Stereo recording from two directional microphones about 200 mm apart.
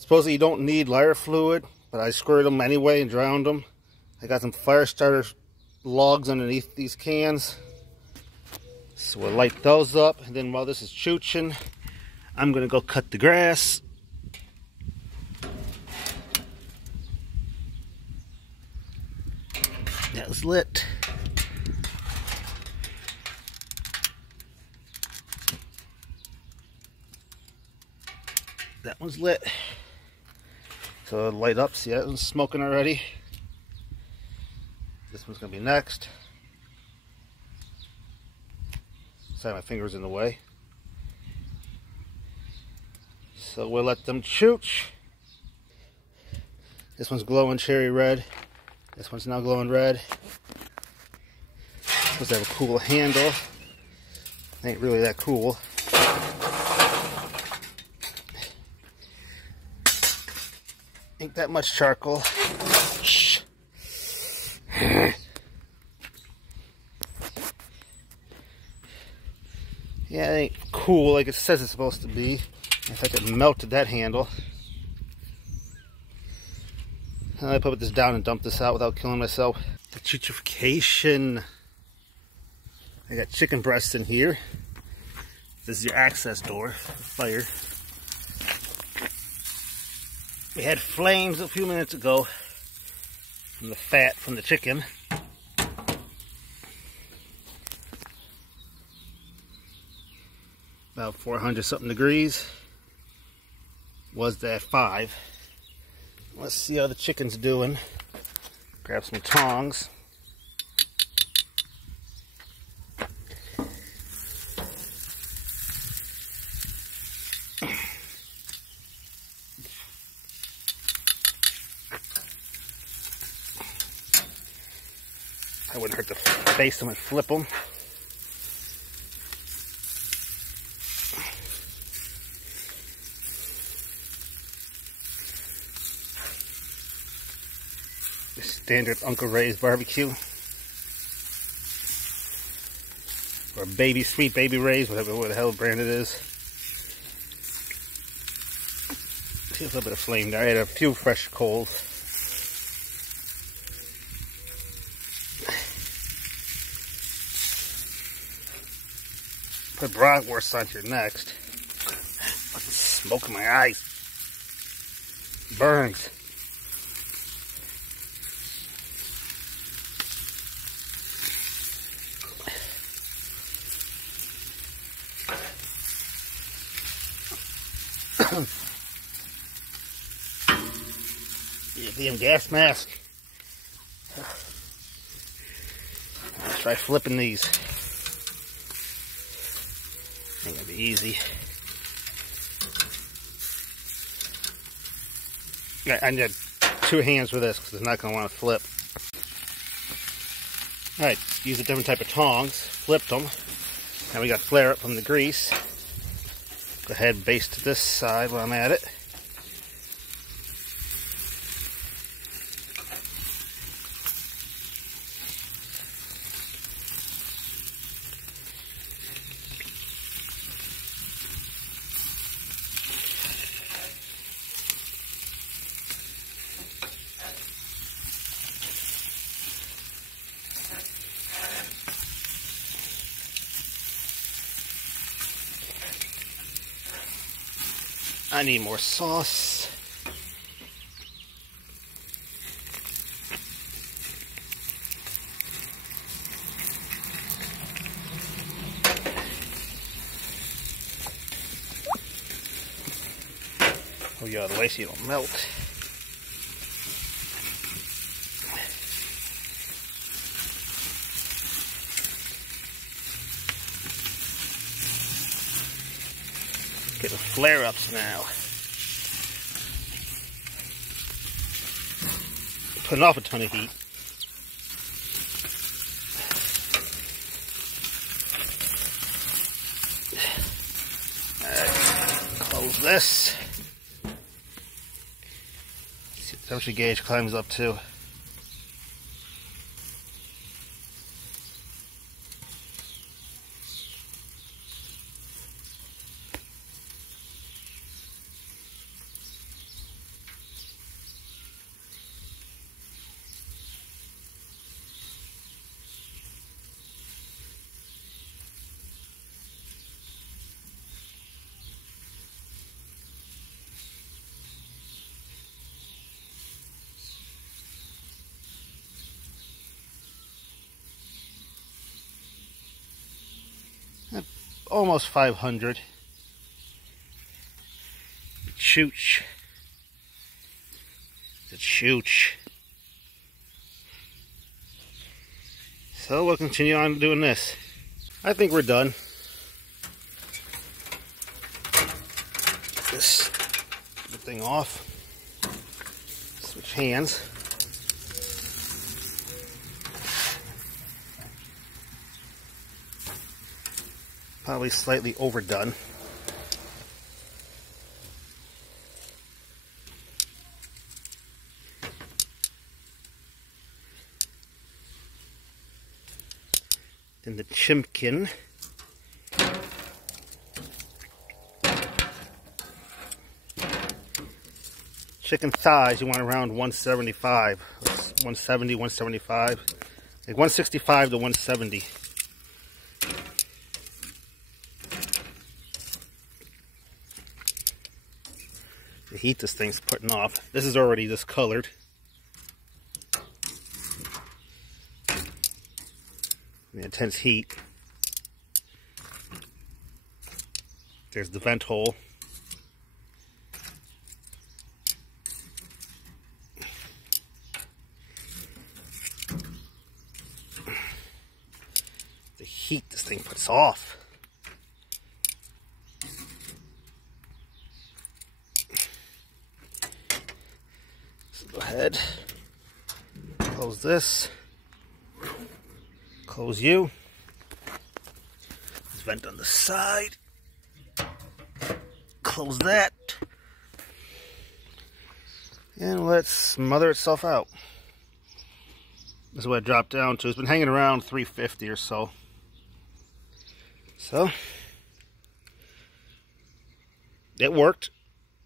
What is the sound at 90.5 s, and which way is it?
Speech, 5° right (ahead or behind).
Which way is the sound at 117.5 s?
10° left (ahead or behind).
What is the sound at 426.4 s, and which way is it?
Speech, 10° left (ahead or behind).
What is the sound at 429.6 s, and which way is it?
Speech, 30° right (ahead or behind).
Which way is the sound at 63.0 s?
30° left (ahead or behind).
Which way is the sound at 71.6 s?
15° left (ahead or behind).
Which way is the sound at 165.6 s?
5° right (ahead or behind).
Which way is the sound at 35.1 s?
5° left (ahead or behind).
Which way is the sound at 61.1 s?
25° left (ahead or behind).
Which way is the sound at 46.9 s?
5° right (ahead or behind).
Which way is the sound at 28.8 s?
Centre (ahead or behind).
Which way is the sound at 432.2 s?
Centre (ahead or behind).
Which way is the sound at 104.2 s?
Centre (ahead or behind).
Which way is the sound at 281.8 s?
20° left (ahead or behind).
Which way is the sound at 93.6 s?
5° right (ahead or behind).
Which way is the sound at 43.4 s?
5° left (ahead or behind).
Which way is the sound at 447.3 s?
Centre (ahead or behind).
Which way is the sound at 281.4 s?
5° left (ahead or behind).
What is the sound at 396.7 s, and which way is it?
Speech, 15° left (ahead or behind).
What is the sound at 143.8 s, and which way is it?
Speech, 5° left (ahead or behind).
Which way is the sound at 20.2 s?
10° left (ahead or behind).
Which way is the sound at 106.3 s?
20° right (ahead or behind).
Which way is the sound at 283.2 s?
Centre (ahead or behind).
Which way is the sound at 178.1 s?
25° right (ahead or behind).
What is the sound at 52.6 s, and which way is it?
Speech, 20° left (ahead or behind).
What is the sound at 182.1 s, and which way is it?
Speech, 15° right (ahead or behind).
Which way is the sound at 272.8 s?
Centre (ahead or behind).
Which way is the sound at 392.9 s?
65° left (ahead or behind).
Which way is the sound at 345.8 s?
5° right (ahead or behind).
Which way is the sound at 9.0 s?
10° left (ahead or behind).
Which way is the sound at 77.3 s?
Centre (ahead or behind).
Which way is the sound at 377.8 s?
10° left (ahead or behind).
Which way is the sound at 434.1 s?
Centre (ahead or behind).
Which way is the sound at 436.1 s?
10° left (ahead or behind).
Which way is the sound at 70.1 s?
5° right (ahead or behind).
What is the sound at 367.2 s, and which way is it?
Speech, 15° left (ahead or behind).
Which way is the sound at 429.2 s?
5° right (ahead or behind).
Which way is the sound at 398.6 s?
10° left (ahead or behind).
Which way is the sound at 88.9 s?
15° right (ahead or behind).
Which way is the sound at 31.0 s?
10° left (ahead or behind).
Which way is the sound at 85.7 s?
15° right (ahead or behind).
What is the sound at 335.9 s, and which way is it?
Speech, centre (ahead or behind).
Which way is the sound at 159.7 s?
Centre (ahead or behind).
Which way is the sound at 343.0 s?
Centre (ahead or behind).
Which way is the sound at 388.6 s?
15° left (ahead or behind).